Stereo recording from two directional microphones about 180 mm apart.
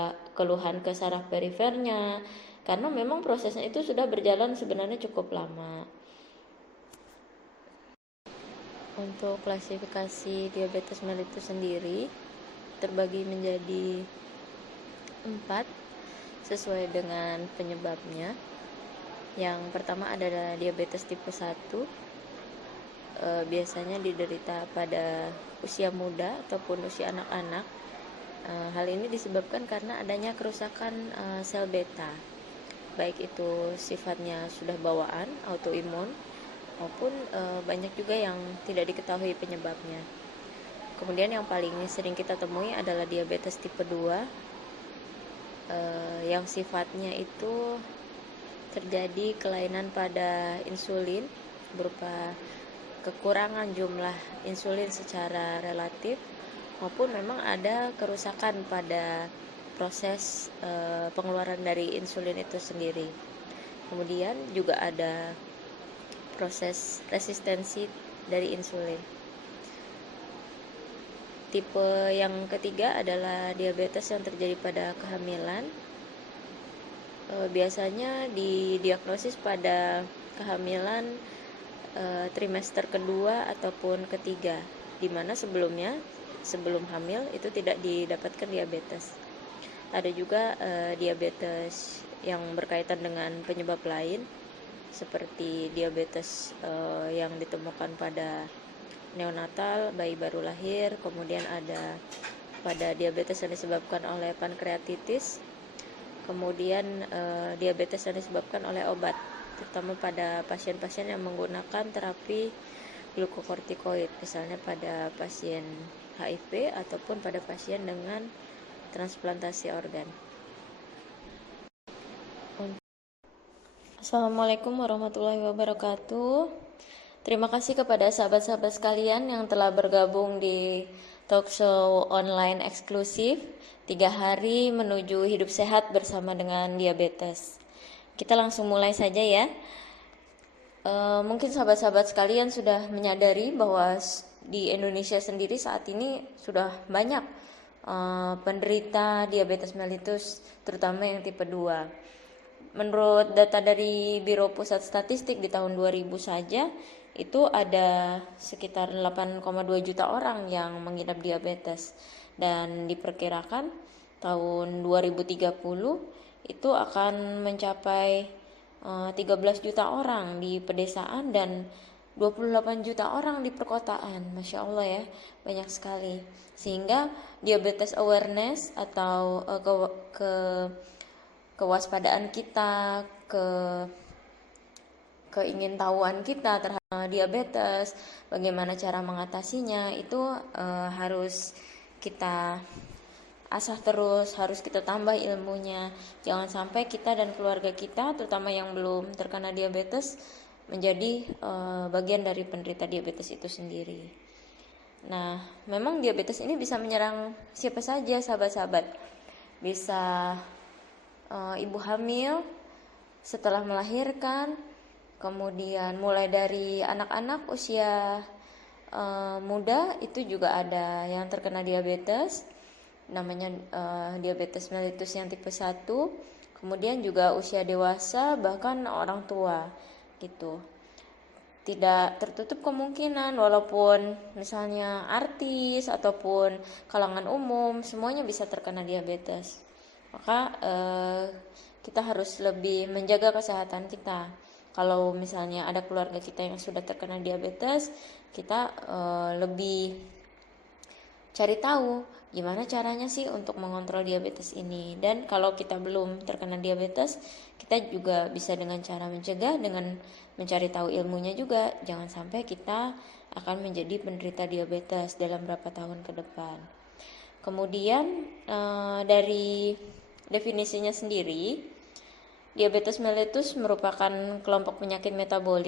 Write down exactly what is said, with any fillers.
keluhan ke saraf perifernya, karena memang prosesnya itu sudah berjalan sebenarnya cukup lama. Untuk klasifikasi diabetes mellitus sendiri terbagi menjadi empat sesuai dengan penyebabnya. Yang pertama adalah diabetes tipe satu, e, biasanya diderita pada usia muda ataupun usia anak-anak. E, hal ini disebabkan karena adanya kerusakan e, sel beta, baik itu sifatnya sudah bawaan, autoimun, maupun e, banyak juga yang tidak diketahui penyebabnya. Kemudian yang paling sering kita temui adalah diabetes tipe dua, e, yang sifatnya itu terjadi kelainan pada insulin berupa kekurangan jumlah insulin secara relatif, maupun memang ada kerusakan pada proses e, pengeluaran dari insulin itu sendiri. Kemudian juga ada proses resistensi dari insulin. Tipe yang ketiga adalah diabetes yang terjadi pada kehamilan. E, biasanya didiagnosis pada kehamilan e, trimester kedua ataupun ketiga, di mana sebelumnya sebelum hamil itu tidak didapatkan diabetes. Ada juga e, diabetes yang berkaitan dengan penyebab lain, seperti diabetes e, yang ditemukan pada neonatal, bayi baru lahir, kemudian ada pada diabetes yang disebabkan oleh pankreatitis, kemudian e, diabetes yang disebabkan oleh obat, terutama pada pasien-pasien yang menggunakan terapi glukokortikoid, misalnya pada pasien H I V ataupun pada pasien dengan transplantasi organ. Assalamualaikum warahmatullahi wabarakatuh. Terima kasih kepada sahabat-sahabat sekalian yang telah bergabung di talkshow online eksklusif tiga hari menuju hidup sehat bersama dengan diabetes. Kita langsung mulai saja ya. E, mungkin sahabat-sahabat sekalian sudah menyadari bahwa di Indonesia sendiri saat ini sudah banyak uh, penderita diabetes mellitus, terutama yang tipe dua. Menurut data dari Biro Pusat Statistik di tahun dua ribu saja, itu ada sekitar delapan koma dua juta orang yang mengidap diabetes, dan diperkirakan tahun dua ribu tiga puluh itu akan mencapai uh, tiga belas juta orang di pedesaan dan dua puluh delapan juta orang di perkotaan. Masya Allah ya, banyak sekali. Sehingga diabetes awareness atau uh, ke, ke kewaspadaan kita, ke keingintahuan kita terhadap diabetes, bagaimana cara mengatasinya, itu uh, harus kita asah terus, harus kita tambah ilmunya. Jangan sampai kita dan keluarga kita, terutama yang belum terkena diabetes, menjadi uh, bagian dari penderita diabetes itu sendiri. Nah, memang diabetes ini bisa menyerang siapa saja, sahabat-sahabat. Bisa uh, ibu hamil setelah melahirkan, kemudian mulai dari anak-anak usia uh, muda itu juga ada yang terkena diabetes, namanya uh, diabetes mellitus yang tipe satu. Kemudian juga usia dewasa, bahkan orang tua gitu. Tidak tertutup kemungkinan, walaupun misalnya artis ataupun kalangan umum, semuanya bisa terkena diabetes. Maka eh, kita harus lebih menjaga kesehatan kita. Kalau misalnya ada keluarga kita yang sudah terkena diabetes, kita eh, lebih cari tahu gimana caranya sih untuk mengontrol diabetes ini. Dan kalau kita belum terkena diabetes, kita juga bisa dengan cara mencegah, dengan mencari tahu ilmunya juga. Jangan sampai kita akan menjadi penderita diabetes dalam beberapa tahun ke depan. Kemudian eh, dari definisinya sendiri, diabetes mellitus merupakan kelompok penyakit metabolik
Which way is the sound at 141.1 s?
20° left (ahead or behind).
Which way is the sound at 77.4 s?
40° left (ahead or behind).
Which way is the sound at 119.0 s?
45° left (ahead or behind).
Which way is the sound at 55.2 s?
45° left (ahead or behind).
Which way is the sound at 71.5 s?
40° left (ahead or behind).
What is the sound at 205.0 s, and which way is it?
A woman's voice, 30° left (ahead or behind).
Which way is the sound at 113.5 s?
40° left (ahead or behind).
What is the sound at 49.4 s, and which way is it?
Speech, 45° left (ahead or behind).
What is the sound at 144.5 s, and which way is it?
A woman's voice, 25° left (ahead or behind).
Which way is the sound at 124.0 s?
20° left (ahead or behind).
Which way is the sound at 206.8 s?
15° left (ahead or behind).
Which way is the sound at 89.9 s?
45° left (ahead or behind).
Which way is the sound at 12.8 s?
40° left (ahead or behind).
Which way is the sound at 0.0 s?
25° left (ahead or behind).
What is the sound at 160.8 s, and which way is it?
A woman's voice, 20° left (ahead or behind).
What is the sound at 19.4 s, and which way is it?
A woman's voice, 40° left (ahead or behind).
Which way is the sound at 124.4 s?
30° left (ahead or behind).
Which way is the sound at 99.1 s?
45° left (ahead or behind).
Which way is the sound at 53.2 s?
45° left (ahead or behind).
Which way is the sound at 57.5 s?
45° left (ahead or behind).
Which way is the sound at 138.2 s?
30° left (ahead or behind).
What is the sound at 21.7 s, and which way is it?
A woman's voice, 35° left (ahead or behind).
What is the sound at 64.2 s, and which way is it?
Speech, 45° left (ahead or behind).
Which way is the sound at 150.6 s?
15° left (ahead or behind).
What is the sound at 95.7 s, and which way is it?
Speech, 40° left (ahead or behind).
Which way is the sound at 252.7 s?
25° left (ahead or behind).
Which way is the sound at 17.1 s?
35° left (ahead or behind).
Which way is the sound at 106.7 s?
40° left (ahead or behind).